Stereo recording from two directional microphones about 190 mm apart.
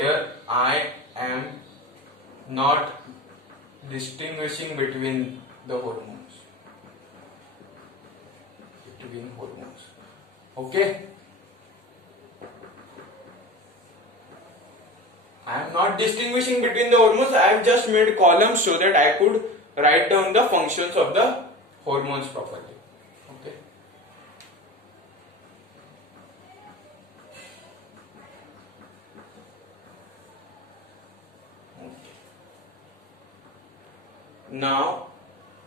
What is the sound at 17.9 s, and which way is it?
Speech, 40° right (ahead or behind).